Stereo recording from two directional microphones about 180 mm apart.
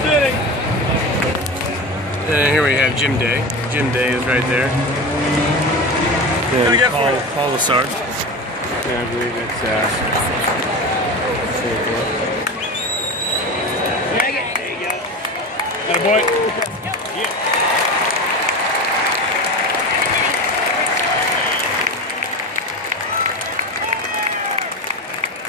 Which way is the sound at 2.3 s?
5° right (ahead or behind).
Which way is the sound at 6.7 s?
25° right (ahead or behind).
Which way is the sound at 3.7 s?
5° right (ahead or behind).